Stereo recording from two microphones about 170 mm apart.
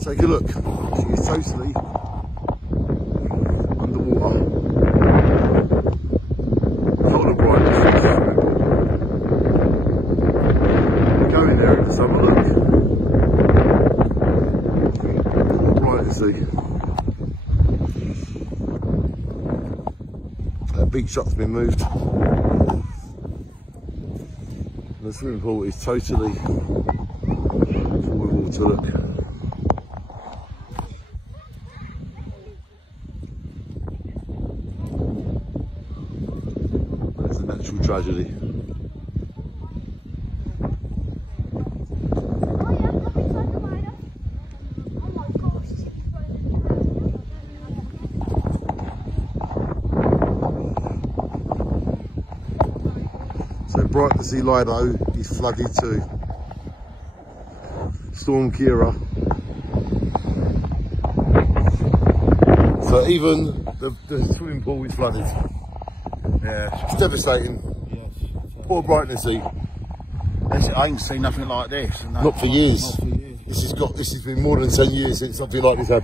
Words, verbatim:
Take a look. She is totally underwater. Not look right in the fish. Go in there and just have a look. Right to see. That beach shot's been moved. The swimming pool is totally full with water, look. That's a natural tragedy. So Bright to see Lido is flooded too. Storm Kira. So even the, the swimming pool is flooded. Yeah, it's devastating. Yes. Poor Brightnessy. I ain't seen nothing like this. No, not for years. Not for years. This has got. This has been more than ten years since something like this happened.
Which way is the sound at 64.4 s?
10° left (ahead or behind).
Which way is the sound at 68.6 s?
10° left (ahead or behind).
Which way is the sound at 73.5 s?
20° left (ahead or behind).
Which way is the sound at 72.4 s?
30° left (ahead or behind).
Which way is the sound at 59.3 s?
25° right (ahead or behind).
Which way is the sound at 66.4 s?
10° left (ahead or behind).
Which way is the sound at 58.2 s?
10° right (ahead or behind).